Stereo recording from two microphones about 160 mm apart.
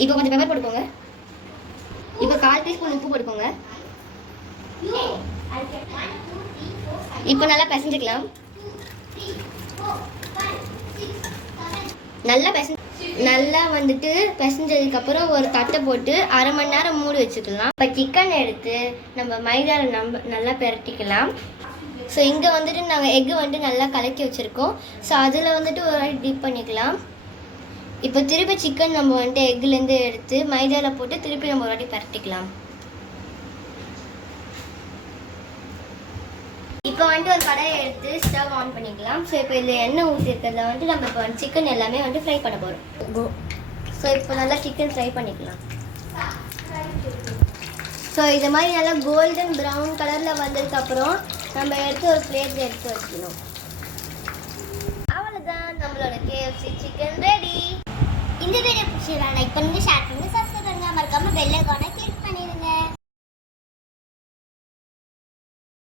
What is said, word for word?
இப்போ கொஞ்சம் பெப்பர் போட்டுக்கோங்க. இப்போ கால் டீஸ்பூன் உப்பு போட்டுக்கோங்க. இப்போ நல்லா பிசைஞ்சுக்கலாம். நல்லா பிசை நல்லா வந்துட்டு பிசைஞ்சதுக்கப்புறம் ஒரு தட்டை போட்டு அரை மணி நேரம் மூடி வச்சுக்கலாம். இப்போ சிக்கன் எடுத்து நம்ம மைதாவில் நம்ம நல்லா பிரட்டிக்கலாம். ஸோ இங்கே வந்துட்டு நாங்கள் எக்கு வந்துட்டு நல்லா கலக்கி வச்சுருக்கோம். ஸோ அதில் வந்துட்டு ஒரு வாட்டி டிப் பண்ணிக்கலாம். இப்போ திருப்பி சிக்கன் நம்ம வந்துட்டு எக்குலேருந்து எடுத்து மைதாவில் போட்டு திருப்பி நம்ம ஒரு வாட்டி பிரட்டிக்கலாம். இப்போ வந்துட்டு ஒரு கடாயை எடுத்து ஸ்டவ் ஆன் பண்ணிக்கலாம். ஸோ இப்போ இதில் எண்ணெய் ஊற்றிருக்கிறத வந்துட்டு நம்ம இப்போ சிக்கன் எல்லாமே வந்துட்டு ஃப்ரை பண்ண போகிறோம். ஸோ இப்போ நல்லா சிக்கன் ஃப்ரை பண்ணிக்கலாம். ஸோ இது மாதிரி நல்லா கோல்டன் ப்ரௌன் கலரில் வந்ததுக்கப்புறம் நம்ம எடுத்து ஒரு பிளேட்டில் எடுத்து வச்சுக்கணும். அவ்வளோதான், நம்மளோட கேஎஃப்சி சிக்கன் ரெடி. இந்த வீடியோ பிடிச்சா லைக் பண்ணுங்கள், ஷேர் பண்ணுங்கள், சப்ஸ்கிரைப் பண்ணுங்கள், மறக்காமல் பெல் ஐகானை கிளிக் பண்ணிடுங்க.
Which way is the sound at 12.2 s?
55° left (ahead or behind).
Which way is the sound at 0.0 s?
65° left (ahead or behind).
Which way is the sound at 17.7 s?
65° left (ahead or behind).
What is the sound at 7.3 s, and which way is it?
A child's voice, 60° left (ahead or behind).